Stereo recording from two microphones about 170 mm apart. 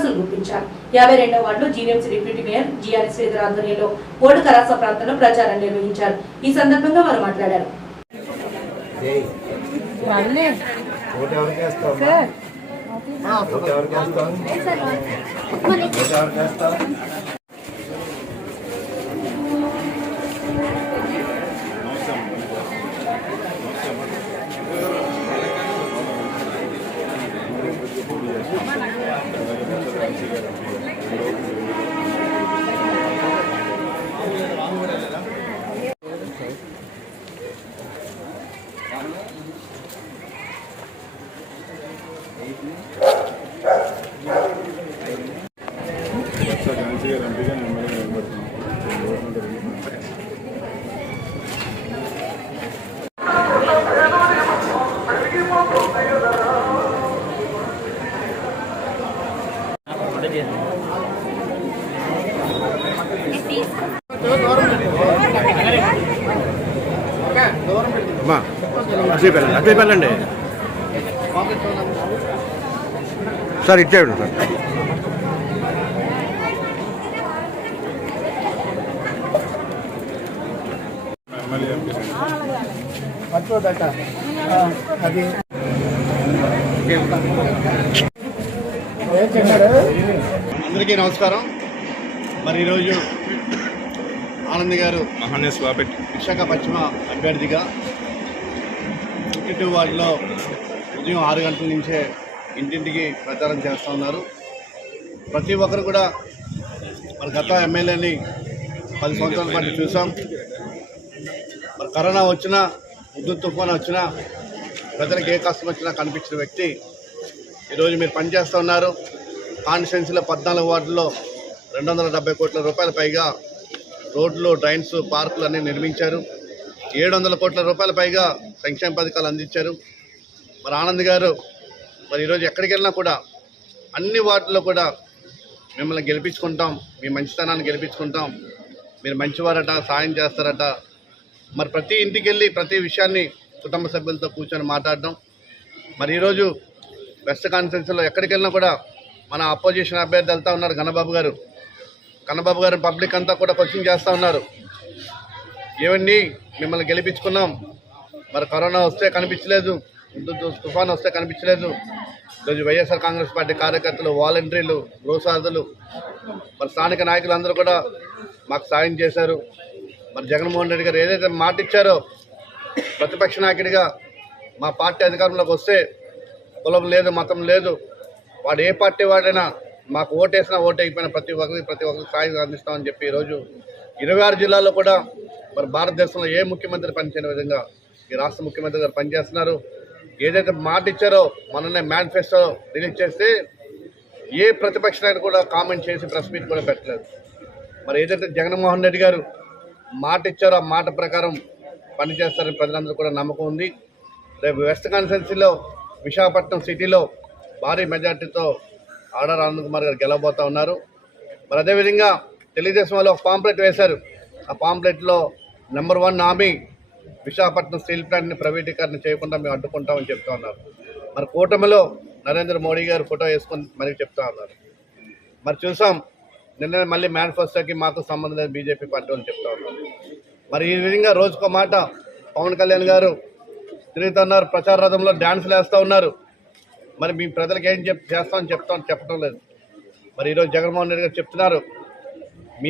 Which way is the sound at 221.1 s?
10° left (ahead or behind).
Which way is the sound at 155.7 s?
10° left (ahead or behind).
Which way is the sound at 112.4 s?
10° left (ahead or behind).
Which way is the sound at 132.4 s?
10° left (ahead or behind).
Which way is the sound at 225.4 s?
15° left (ahead or behind).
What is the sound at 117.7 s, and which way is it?
A man's voice, 5° left (ahead or behind).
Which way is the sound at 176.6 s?
10° left (ahead or behind).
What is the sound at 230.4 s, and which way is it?
A man's voice, 15° left (ahead or behind).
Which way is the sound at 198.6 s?
10° left (ahead or behind).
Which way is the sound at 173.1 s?
10° left (ahead or behind).